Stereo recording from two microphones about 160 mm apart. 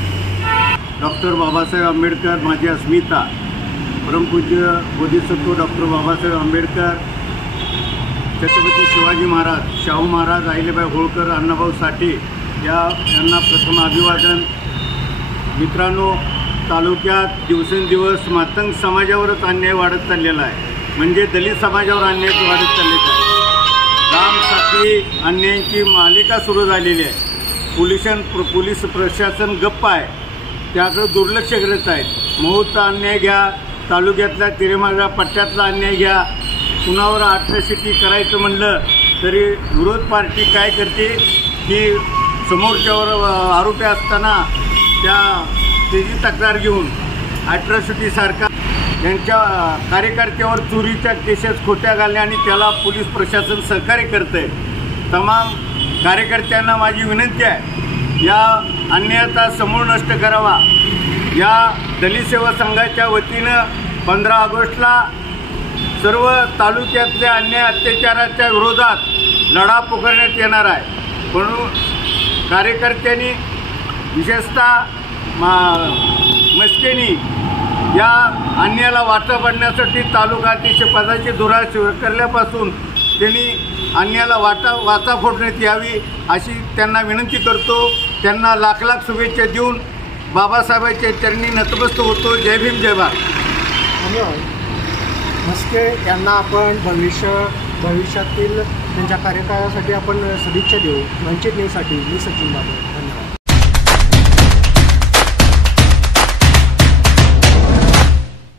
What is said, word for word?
Doctor Babasaheb Ambedkar माझी अस्मिता, परमपूज्य Bodhisattva doctor Babasaheb Ambedkar, Chhatrapati Shivaji Maharaj, Shahu Maharaj, Ahilyabai Holkar, Annabhau Sathe या यांना प्रथम अभिवादन। मित्रांनो, तालुक्यात दिवसेंदिवस मातंग समाजावरच अन्याय वाढत चाललेला आहे, म्हणजे दलित समाजावर अन्याय वाढत चाललेला आहे। रामसाखळी अन्यायाची मालिका सुरू झालेली आहे। पोलिसां पोलीस प्रशासन गप्प आहे, त्याकडे दुर्लक्ष करत आहेत। महूचा अन्याय घ्या, तालुक्यातल्या तिरेमागरा पट्ट्यातला अन्याय घ्या, कुणावर अट्रॅसिटी करायचं म्हणलं तरी विरोध पार्टी काय करते की समोरच्यावर आरोपी असताना त्या त्याची तक्रार घेऊन अट्रॅसिटीसारखा त्यांच्या कार्यकर्त्यावर चोरीच्या केसेस खोट्या घालणे आणि त्याला पोलीस प्रशासन सहकार्य करतं आहे। तमाम कार्यकर्त्यांना माझी विनंती आहे, या अन्यायाचा समूळ नष्ट करावा। या दलित सेवा संघाच्या वतीनं पंधरा ऑगस्टला सर्व तालुक्यातल्या अन्याय अत्याचाराच्या विरोधात लढा पुकारण्यात येणार आहे। म्हणून कार्यकर्त्यांनी विशेषतः मा मस्केनी या अन्यायाला वाचा पडण्यासाठी तालुका अतिशय पदाची धुरा स्वीकारल्यापासून त्यांनी अन्यायाला वाटा वाचा फोडण्यात यावी अशी त्यांना विनंती करतो। त्यांना लाख लाख शुभेच्छा देऊन बाबासाहेबांच्या चरणी नतमस्तक होतो। जय भीम, जय भारत। मस्के यांना आपण भविष्य भविष्यातील त्यांच्या कार्यकाळासाठी आपण सदिच्छा देऊ। वंचित न्यूजसाठी मी सचिन बाबू, धन्यवाद।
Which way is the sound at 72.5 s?
5° left (ahead or behind).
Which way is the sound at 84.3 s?
Centre (ahead or behind).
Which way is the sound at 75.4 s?
5° left (ahead or behind).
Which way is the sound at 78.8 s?
5° left (ahead or behind).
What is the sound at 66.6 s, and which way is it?
A man's voice, 5° left (ahead or behind).